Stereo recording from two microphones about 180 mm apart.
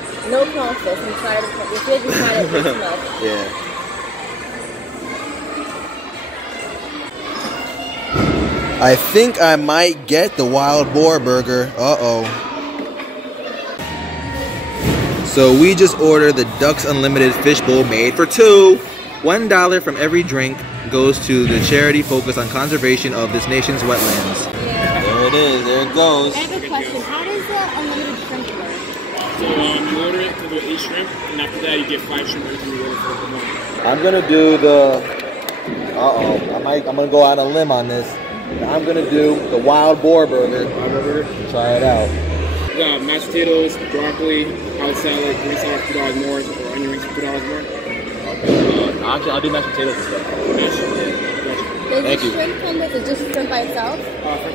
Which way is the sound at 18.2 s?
5° right (ahead or behind).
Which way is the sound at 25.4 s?
80° left.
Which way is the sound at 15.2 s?
Centre (ahead or behind).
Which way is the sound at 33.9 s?
20° left (ahead or behind).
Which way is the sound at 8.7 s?
5° right (ahead or behind).